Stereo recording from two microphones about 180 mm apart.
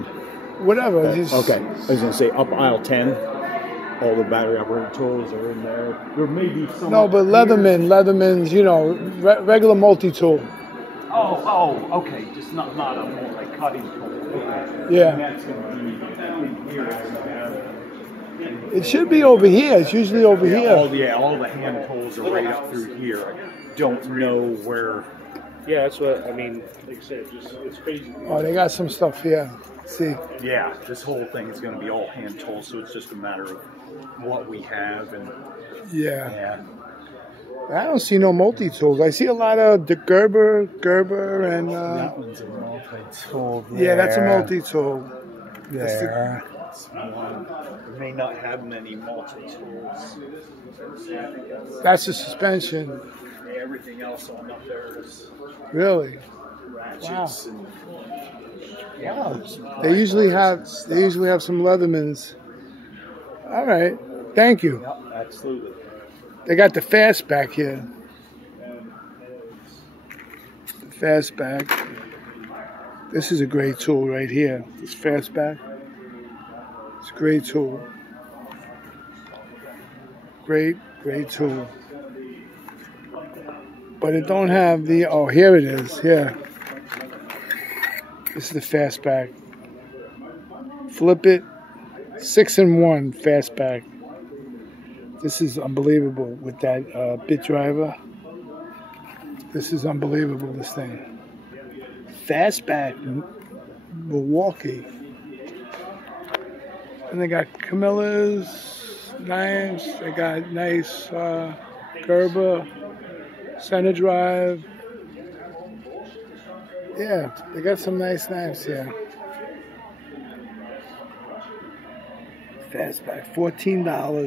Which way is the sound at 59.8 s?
25° right (ahead or behind).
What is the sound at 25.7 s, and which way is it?
Speech, 90° right.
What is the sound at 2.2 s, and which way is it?
Speech, 40° left (ahead or behind).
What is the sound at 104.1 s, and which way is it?
Speech, 15° right (ahead or behind).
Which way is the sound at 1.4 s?
25° left (ahead or behind).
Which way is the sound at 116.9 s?
20° left (ahead or behind).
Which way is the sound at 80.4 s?
5° right (ahead or behind).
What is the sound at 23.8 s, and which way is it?
Speech, 90° right.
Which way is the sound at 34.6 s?
90° right.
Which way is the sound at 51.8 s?
25° right (ahead or behind).